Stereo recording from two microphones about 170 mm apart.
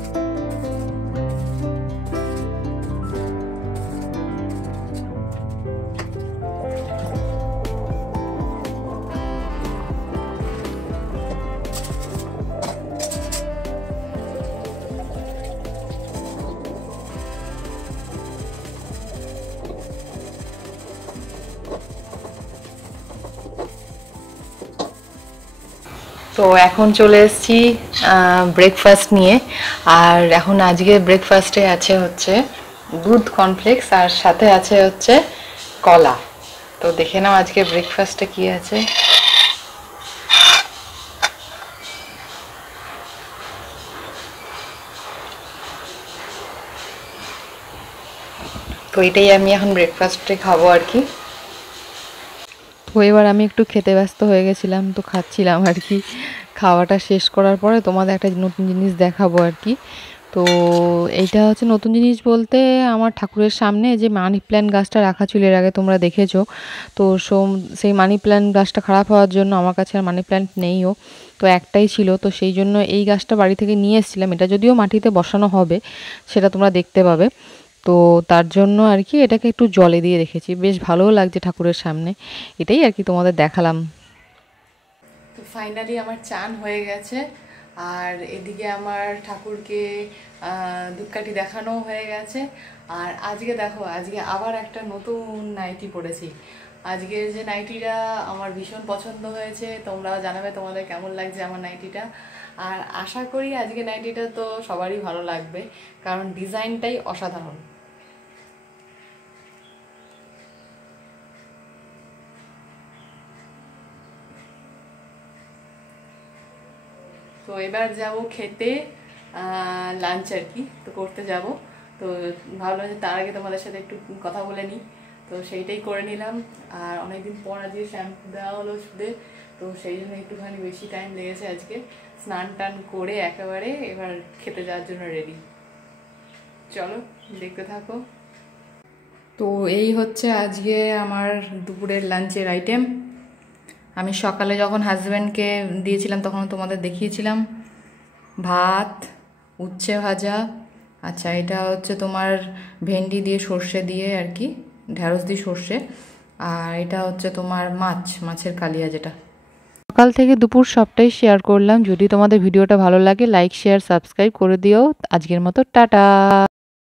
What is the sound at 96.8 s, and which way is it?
A woman's voice, 5° right (ahead or behind).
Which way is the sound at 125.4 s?
10° right (ahead or behind).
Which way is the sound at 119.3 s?
5° right (ahead or behind).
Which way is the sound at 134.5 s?
10° right (ahead or behind).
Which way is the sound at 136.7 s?
10° right (ahead or behind).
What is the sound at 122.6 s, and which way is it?
A woman's voice, 10° right (ahead or behind).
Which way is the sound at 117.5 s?
5° right (ahead or behind).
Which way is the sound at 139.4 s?
25° left (ahead or behind).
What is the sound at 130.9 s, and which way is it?
A woman's voice, 5° right (ahead or behind).